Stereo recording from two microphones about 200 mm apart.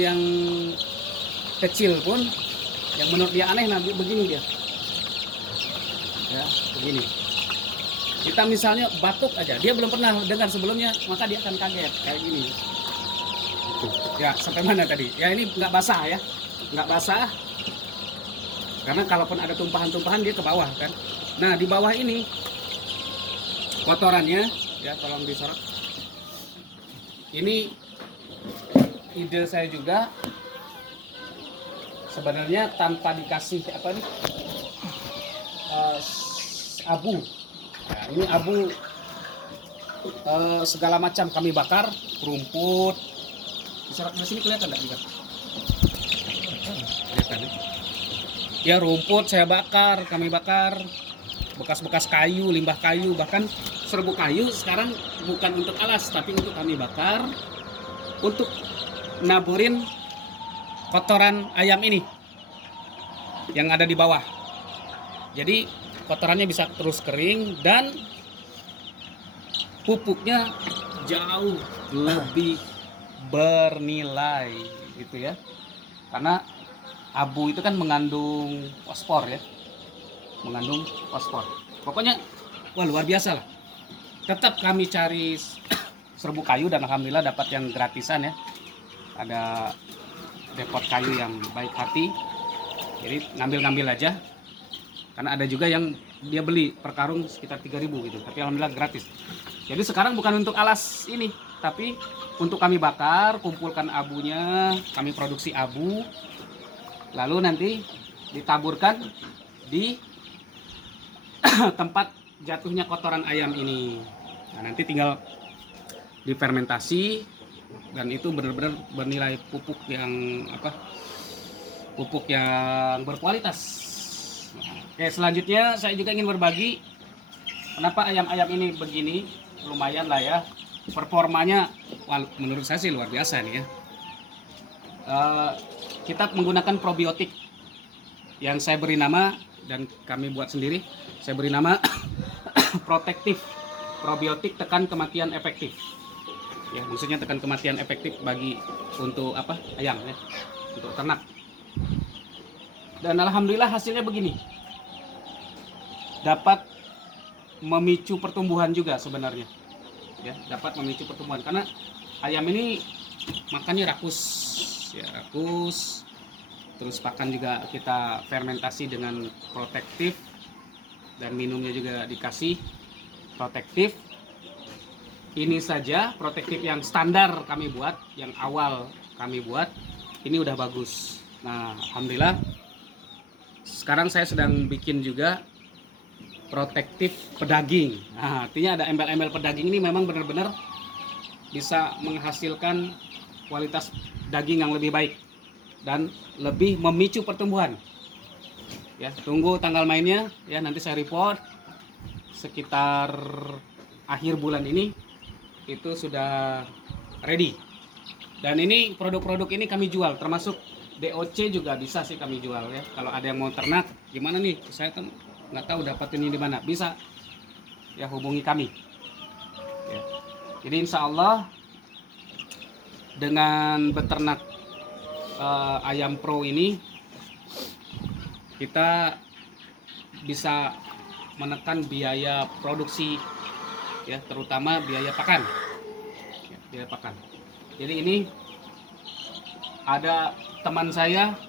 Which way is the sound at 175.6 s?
25° right (ahead or behind).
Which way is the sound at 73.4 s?
55° right (ahead or behind).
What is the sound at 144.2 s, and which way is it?
Speech, 30° right (ahead or behind).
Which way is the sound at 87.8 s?
20° right (ahead or behind).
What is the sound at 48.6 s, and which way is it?
Speech, 55° right (ahead or behind).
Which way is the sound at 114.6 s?
40° right (ahead or behind).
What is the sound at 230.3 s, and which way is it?
Speech, 50° right (ahead or behind).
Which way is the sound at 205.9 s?
45° right (ahead or behind).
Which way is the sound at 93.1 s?
25° right (ahead or behind).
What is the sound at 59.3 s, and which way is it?
Speech, 60° right (ahead or behind).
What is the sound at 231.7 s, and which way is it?
Speech, 50° right (ahead or behind).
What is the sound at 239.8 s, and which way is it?
Speech, 35° right (ahead or behind).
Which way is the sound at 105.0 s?
45° right (ahead or behind).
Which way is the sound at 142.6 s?
30° right (ahead or behind).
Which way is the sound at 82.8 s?
55° right (ahead or behind).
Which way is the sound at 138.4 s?
40° right (ahead or behind).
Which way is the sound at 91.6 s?
15° right (ahead or behind).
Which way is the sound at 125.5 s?
45° right (ahead or behind).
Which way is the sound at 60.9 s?
60° right (ahead or behind).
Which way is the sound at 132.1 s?
50° right (ahead or behind).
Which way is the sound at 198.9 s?
40° right (ahead or behind).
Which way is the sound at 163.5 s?
55° right (ahead or behind).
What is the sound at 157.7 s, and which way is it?
Speech, 35° right (ahead or behind).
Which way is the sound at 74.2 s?
20° right (ahead or behind).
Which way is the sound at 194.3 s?
20° right (ahead or behind).